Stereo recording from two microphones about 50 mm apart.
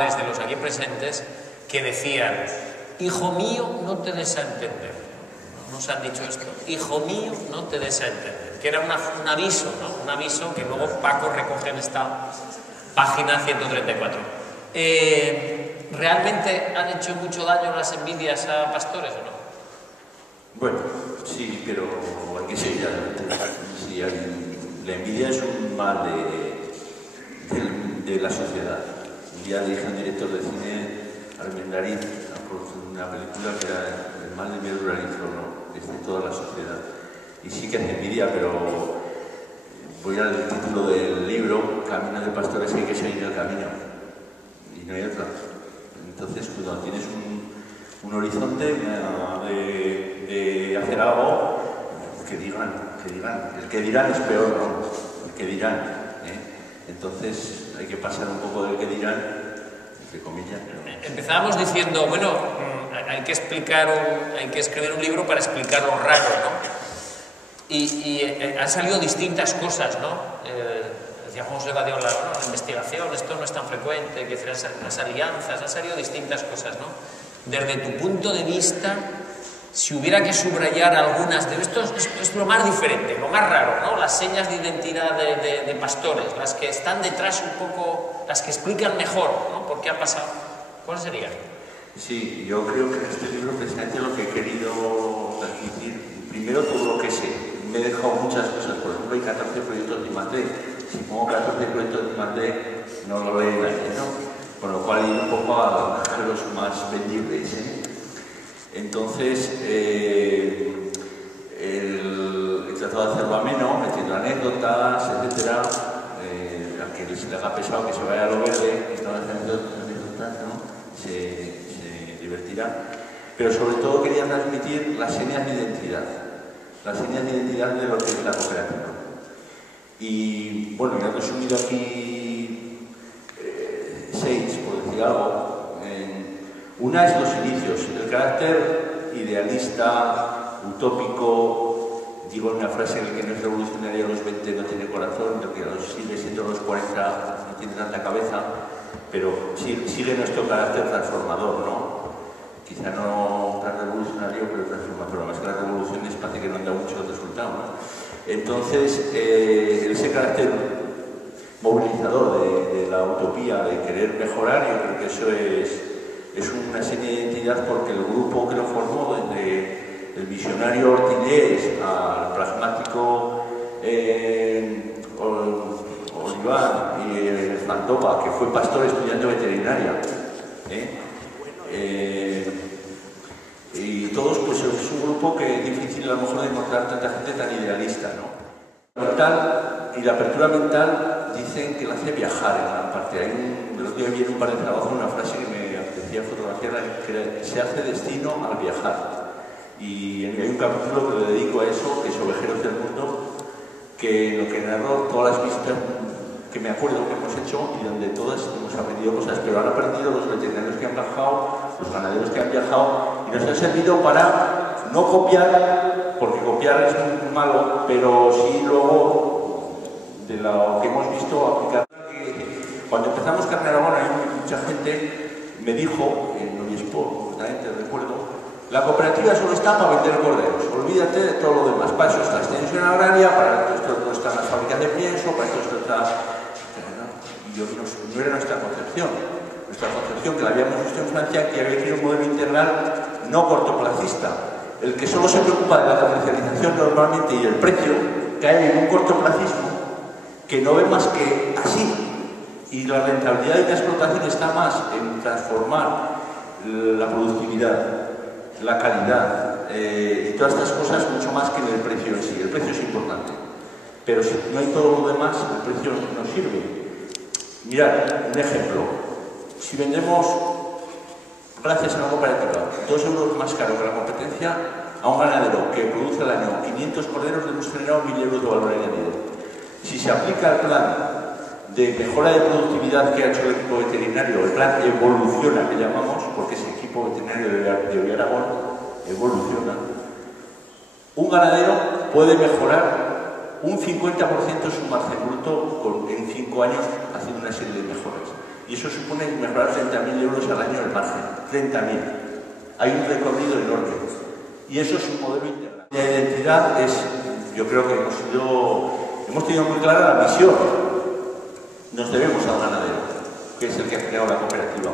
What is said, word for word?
de los aquí presentes que decían: hijo mío, no te des a entender. ¿No nos han dicho esto? Hijo mío, no te des a entender. Que era una, un aviso, ¿no? Un aviso que luego Paco recoge en esta página ciento treinta y cuatro. Eh, ¿Realmente han hecho mucho daño las envidias a pastores o no? Bueno, sí, pero hay que ser sí, hay, la envidia es un mal de, de, de la sociedad. Un día dije a un director de cine, Armendáriz, una película que era El mal de mi ruralismo, ¿no? Es de toda la sociedad. Y sí que hace envidia, pero voy al título del libro, Camino de Pastores, hay que seguir el camino. Y no hay otra. Entonces, cuando tienes un, un horizonte de, de hacer algo, que digan, que digan. El que dirán es peor, ¿no? El que dirán. ¿eh? Entonces, hay que pasar un poco del que dirán, entre comillas. Pero... Empezábamos diciendo, bueno, hay que explicar, un, hay que escribir un libro para explicar lo raro, ¿no? Y, y eh, han salido distintas cosas, ¿no? Eh, decía José Badeo, la, ¿no? la investigación, esto no es tan frecuente, que las, las alianzas, han salido distintas cosas, ¿no? Desde tu punto de vista, si hubiera que subrayar algunas de esto, es, es lo más diferente, lo más raro, ¿no? Las señas de identidad de, de, de pastores, las que están detrás un poco, las que explican mejor, ¿no? ¿Por qué ha pasado? ¿Cuáles serían? Sí, yo creo que en este libro precisamente lo que he querido transmitir, primero todo lo que sé. Me he dejado muchas cosas, por ejemplo, hay catorce proyectos de I más D. Si pongo catorce proyectos de I más D, no lo lee nadie, ¿no? Con lo cual ir un poco a los más vendibles, ¿eh? Entonces, eh, el, he tratado de hacerlo ameno, metiendo anécdotas, etcétera, eh, al que se le haga pesado que se vaya a lo verde, y no anécdotas, ¿no? Se, se divertirá. Pero sobre todo quería transmitir las señas de identidad. Las señas de identidad de lo que es la cooperativa. Y bueno, he resumido aquí eh, seis, por decir algo. Eh, una es los inicios, el carácter idealista, utópico, digo en una frase en la que no es revolucionario a los veinte no tiene corazón, lo que a los sigue siendo a los cuarenta no tiene tanta cabeza, pero sí, sigue nuestro carácter transformador, ¿no? Quizá no tan revolucionario, pero transformador. Además que las revoluciones parece que no han dado mucho resultado, ¿no? Entonces, eh, ese carácter movilizador de, de la utopía, de querer mejorar. Yo creo que eso es, es una seña de identidad, porque el grupo que lo formó, desde el visionario Ortigués al pragmático eh, Oliván y el Fantova, que fue pastor estudiante veterinaria, ¿eh? Eh, y todos, pues es un grupo que es difícil a lo mejor de encontrar tanta gente tan idealista, ¿no? Mental y la apertura mental dicen que la hace viajar en gran parte. Hay un, el otro día vi en un par de trabajos una frase que me apetecía fotografiar, que se hace destino al viajar. Y hay un capítulo que le dedico a eso, que es Ovejeros del Mundo, que lo que narro todas las visitas que me acuerdo que hemos hecho y donde todas hemos aprendido cosas, pero han aprendido los veterinarios que han viajado, los ganaderos que han viajado, y nos han servido para no copiar, porque copiar es muy malo, pero sí luego de lo que hemos visto aplicar. Cuando empezamos Carne Aragón, mucha gente me dijo, en Noviesport, justamente recuerdo, la cooperativa solo está para vender corderos, olvídate de todo lo demás, para eso está la extensión agraria, para esto están las fábricas de pienso, para esto está... Y yo, no, no era nuestra concepción, nuestra concepción, que la habíamos visto en Francia, que había que ir a un modelo integral no cortoplacista, el que solo se preocupa de la comercialización normalmente y el precio, cae en un cortoplacismo que no ve más que así, y la rentabilidad de la explotación está más en transformar la productividad, la calidad eh, y todas estas cosas, mucho más que en el precio en sí. El precio es importante, pero si no hay todo lo demás, el precio no sirve. Mirad, un ejemplo. Si vendemos, gracias a la cooperativa, dos euros más caro que la competencia, a un ganadero que produce al año quinientos corderos, le hemos generado mil euros de valor añadido. Si se aplica el plan de mejora de productividad que ha hecho el equipo veterinario, el plan evoluciona que llamamos, porque ese equipo veterinario de Hoy Aragón evoluciona, un ganadero puede mejorar un cincuenta por ciento su margen bruto con, en cinco años, haciendo una serie de mejoras. Y eso supone mejorar treinta mil euros al año el margen. treinta mil. Hay un recorrido enorme. Y eso es un modelo integral. La identidad es, yo creo que hemos sido, hemos tenido muy clara la misión. Nos debemos al ganadero, que es el que ha creado la cooperativa.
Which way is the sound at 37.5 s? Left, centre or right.
Centre.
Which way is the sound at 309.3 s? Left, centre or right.
Centre.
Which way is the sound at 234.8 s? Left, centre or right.
Centre.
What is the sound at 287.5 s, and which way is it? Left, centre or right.
A man's voice, centre.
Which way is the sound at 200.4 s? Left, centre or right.
Centre.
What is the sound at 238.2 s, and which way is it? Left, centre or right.
A man's voice, left.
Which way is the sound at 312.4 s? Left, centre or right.
Centre.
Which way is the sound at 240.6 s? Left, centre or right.
Centre.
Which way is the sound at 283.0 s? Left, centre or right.
Centre.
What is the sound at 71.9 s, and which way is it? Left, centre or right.
A man's voice, left.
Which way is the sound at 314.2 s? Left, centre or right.
Centre.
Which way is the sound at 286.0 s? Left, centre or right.
Centre.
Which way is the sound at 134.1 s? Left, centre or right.
Centre.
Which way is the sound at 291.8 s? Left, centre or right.
Centre.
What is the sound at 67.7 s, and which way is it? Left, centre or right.
A man's voice, centre.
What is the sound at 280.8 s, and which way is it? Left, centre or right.
A man's voice, centre.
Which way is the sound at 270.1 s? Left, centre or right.
Centre.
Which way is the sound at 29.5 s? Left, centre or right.
Centre.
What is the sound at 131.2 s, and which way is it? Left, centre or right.
A man's voice, centre.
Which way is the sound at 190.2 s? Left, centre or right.
Centre.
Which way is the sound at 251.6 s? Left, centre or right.
Centre.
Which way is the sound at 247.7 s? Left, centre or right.
Centre.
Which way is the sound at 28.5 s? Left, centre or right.
Centre.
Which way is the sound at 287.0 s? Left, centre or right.
Left.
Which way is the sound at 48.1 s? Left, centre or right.
Centre.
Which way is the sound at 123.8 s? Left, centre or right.
Centre.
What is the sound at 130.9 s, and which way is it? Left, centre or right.
A man's voice, centre.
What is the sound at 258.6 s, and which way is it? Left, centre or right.
A man's voice, centre.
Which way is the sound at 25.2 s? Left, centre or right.
Centre.